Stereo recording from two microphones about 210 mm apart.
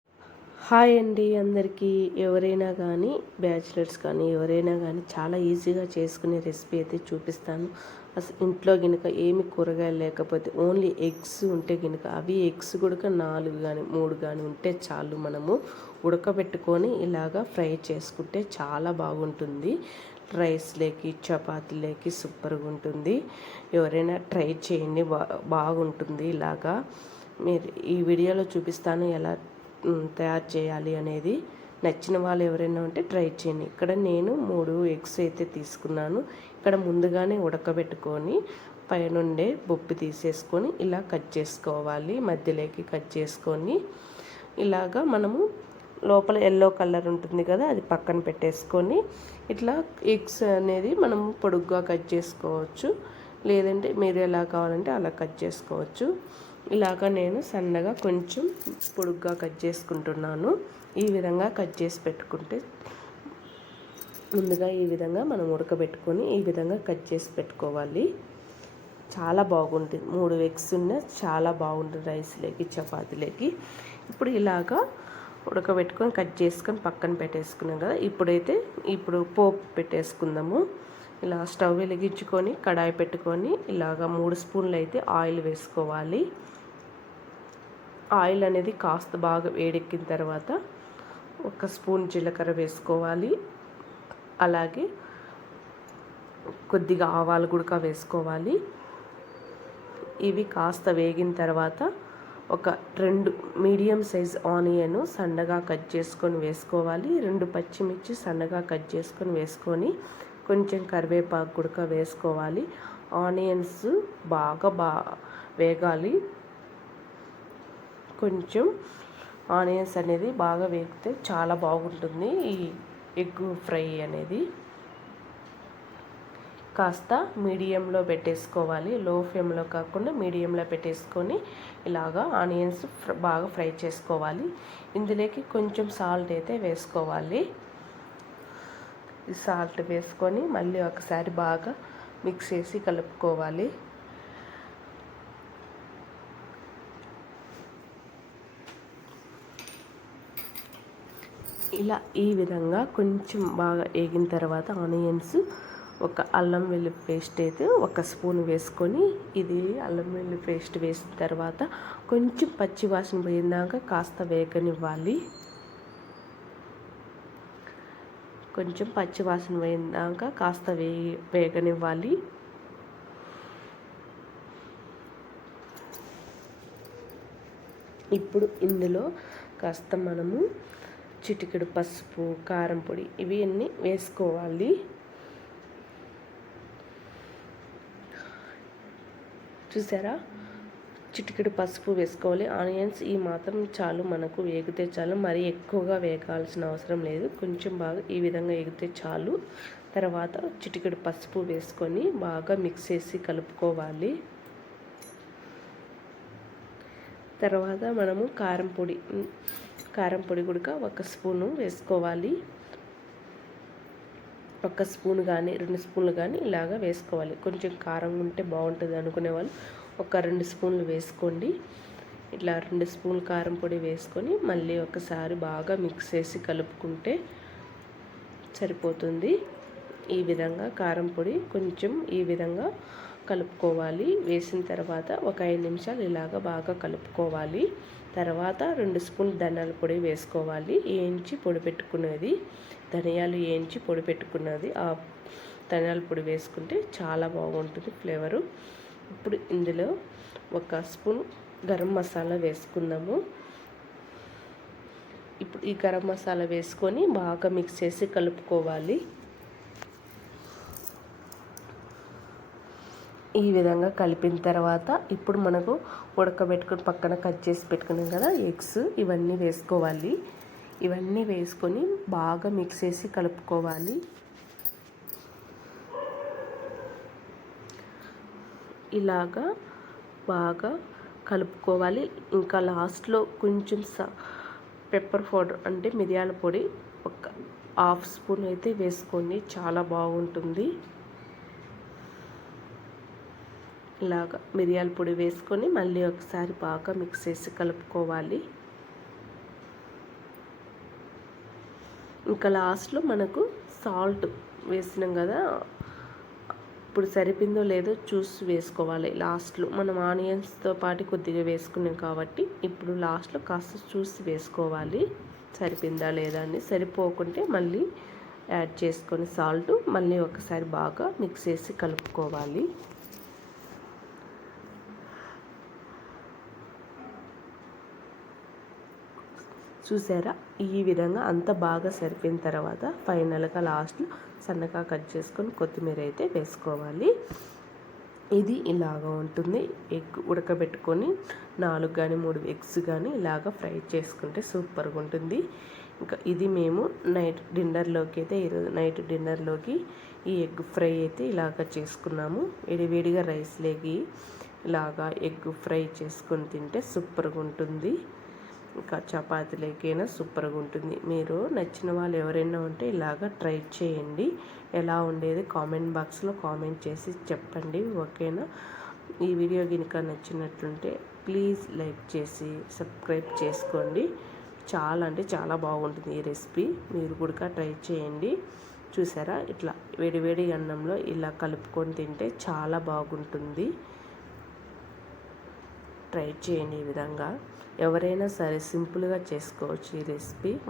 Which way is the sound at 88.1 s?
5° right (ahead or behind).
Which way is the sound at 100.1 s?
5° right (ahead or behind).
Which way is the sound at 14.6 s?
Centre (ahead or behind).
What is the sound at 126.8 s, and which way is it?
A woman's voice, centre (ahead or behind).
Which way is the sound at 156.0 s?
5° right (ahead or behind).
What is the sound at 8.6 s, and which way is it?
Speech, centre (ahead or behind).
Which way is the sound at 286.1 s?
Centre (ahead or behind).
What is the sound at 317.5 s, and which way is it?
Speech, centre (ahead or behind).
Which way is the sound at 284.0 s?
Centre (ahead or behind).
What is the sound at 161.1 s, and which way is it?
A woman's voice, 5° right (ahead or behind).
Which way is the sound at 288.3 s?
15° left (ahead or behind).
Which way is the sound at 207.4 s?
5° left (ahead or behind).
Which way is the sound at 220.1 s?
Centre (ahead or behind).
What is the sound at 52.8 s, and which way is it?
A woman's voice, 10° right (ahead or behind).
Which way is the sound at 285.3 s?
25° left (ahead or behind).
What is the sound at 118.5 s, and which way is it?
A woman's voice, 5° right (ahead or behind).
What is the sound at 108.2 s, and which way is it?
A woman's voice, 5° right (ahead or behind).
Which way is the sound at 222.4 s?
Centre (ahead or behind).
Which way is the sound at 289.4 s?
Centre (ahead or behind).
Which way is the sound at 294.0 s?
Centre (ahead or behind).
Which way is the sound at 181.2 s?
Centre (ahead or behind).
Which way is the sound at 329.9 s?
10° left (ahead or behind).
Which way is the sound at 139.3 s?
5° left (ahead or behind).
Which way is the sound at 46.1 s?
Centre (ahead or behind).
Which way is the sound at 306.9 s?
Centre (ahead or behind).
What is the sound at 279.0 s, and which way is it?
A woman's voice, centre (ahead or behind).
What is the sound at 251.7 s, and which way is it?
Speech, centre (ahead or behind).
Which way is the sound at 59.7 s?
Centre (ahead or behind).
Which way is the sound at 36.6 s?
Centre (ahead or behind).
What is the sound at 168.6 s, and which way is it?
A woman's voice, 10° right (ahead or behind).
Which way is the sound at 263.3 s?
10° left (ahead or behind).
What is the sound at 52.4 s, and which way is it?
Speech, 20° left (ahead or behind).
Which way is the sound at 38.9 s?
Centre (ahead or behind).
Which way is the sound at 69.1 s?
10° left (ahead or behind).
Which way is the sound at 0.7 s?
10° left (ahead or behind).